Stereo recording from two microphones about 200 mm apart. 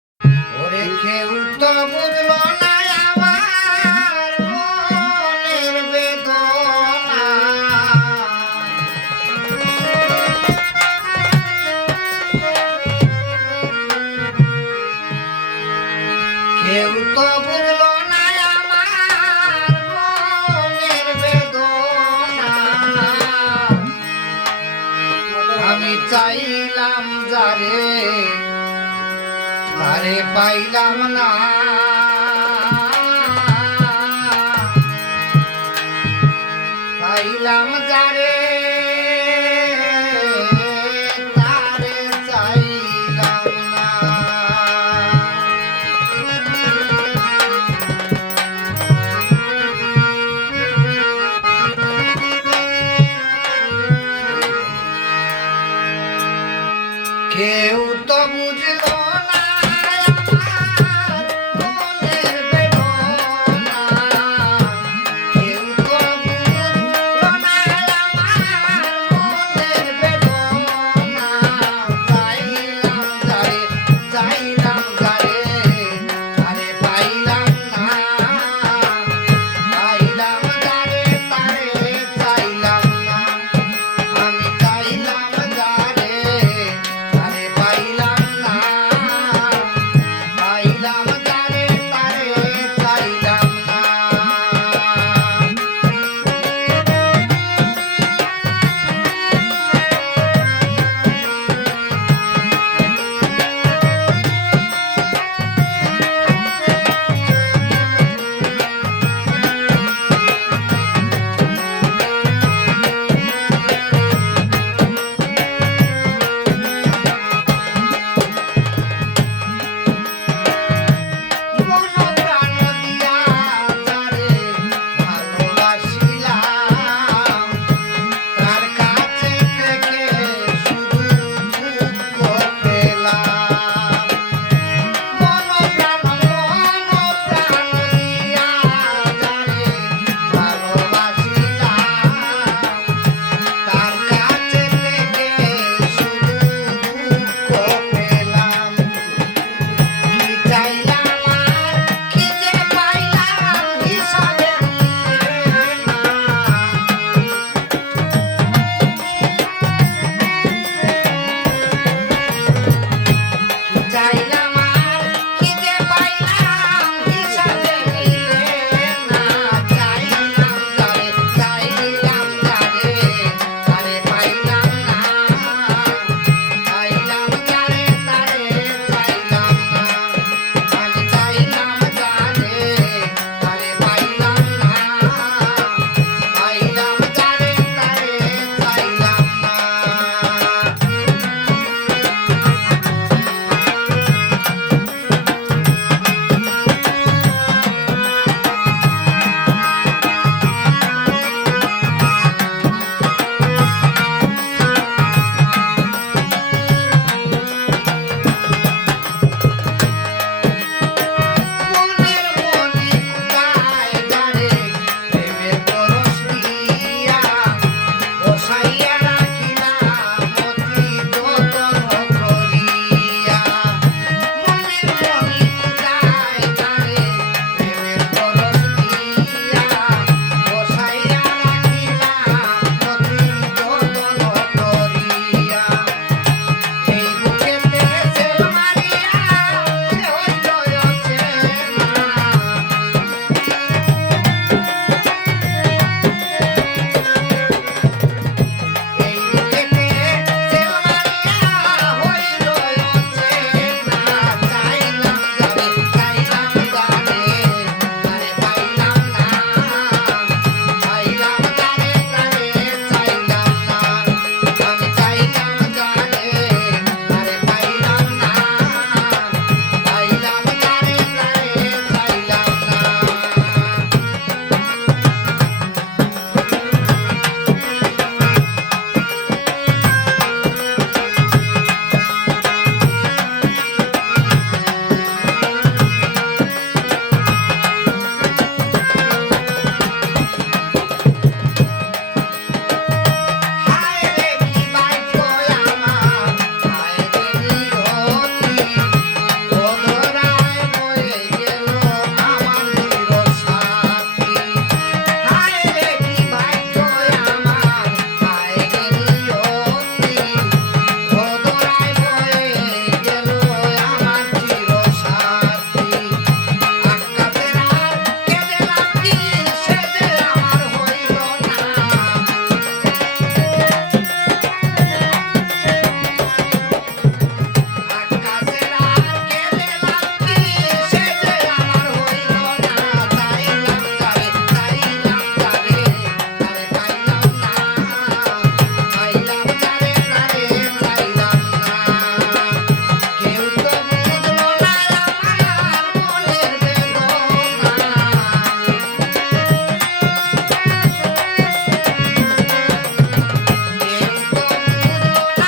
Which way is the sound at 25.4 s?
45° left (ahead or behind).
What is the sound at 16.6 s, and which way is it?
Music, 45° left (ahead or behind).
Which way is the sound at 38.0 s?
45° left (ahead or behind).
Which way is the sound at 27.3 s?
45° left (ahead or behind).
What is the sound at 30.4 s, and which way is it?
Music, 45° left (ahead or behind).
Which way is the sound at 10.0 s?
45° left (ahead or behind).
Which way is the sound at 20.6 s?
45° left (ahead or behind).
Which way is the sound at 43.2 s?
45° left (ahead or behind).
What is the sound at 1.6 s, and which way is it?
Music, 45° left (ahead or behind).